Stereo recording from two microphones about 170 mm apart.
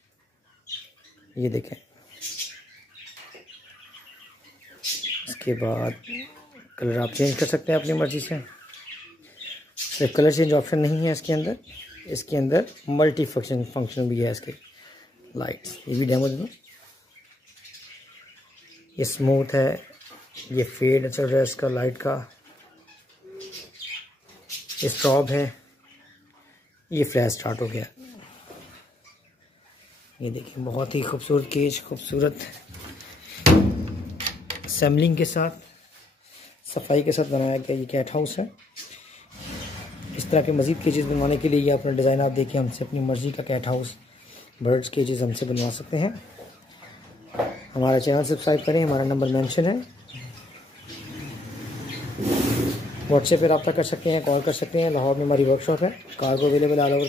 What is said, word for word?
ये देखें। इसके बाद कलर आप चेंज कर सकते हैं अपनी मर्ज़ी से। सिर्फ कलर चेंज ऑप्शन नहीं है इसके अंदर, इसके अंदर मल्टी फंक्शन फंक्शन भी है इसके। लाइट्स ये भी डेमो दूँ। ये स्मूथ है, ये फेड चल रहा है इसका लाइट का। ये स्ट्रॉब है, ये फ्लैश स्टार्ट हो गया। ये देखिए बहुत ही खूबसूरत केज, खूबसूरत असेंबलिंग के साथ, सफाई के साथ बनाया गया ये कैट हाउस है। इस तरह के मज़ीद केजेस बनवाने के लिए ये अपना डिज़ाइन आप देखिए, हमसे अपनी मर्ज़ी का कैट हाउस बर्ड्स केजेस हमसे बनवा सकते हैं। हमारा चैनल सब्सक्राइब करें, हमारा नंबर मेंशन है। व्हाट्सएप पर रब्ता कर सकते हैं, कॉल कर सकते हैं। लाहौर में हमारी वर्कशॉप है, कार्गो अवेलेबल ऑल ओवर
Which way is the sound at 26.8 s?
15° left (ahead or behind).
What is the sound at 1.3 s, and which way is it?
Speech, 20° left (ahead or behind).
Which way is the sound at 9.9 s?
20° left (ahead or behind).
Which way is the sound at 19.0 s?
20° left (ahead or behind).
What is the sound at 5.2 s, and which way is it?
Speech, 10° left (ahead or behind).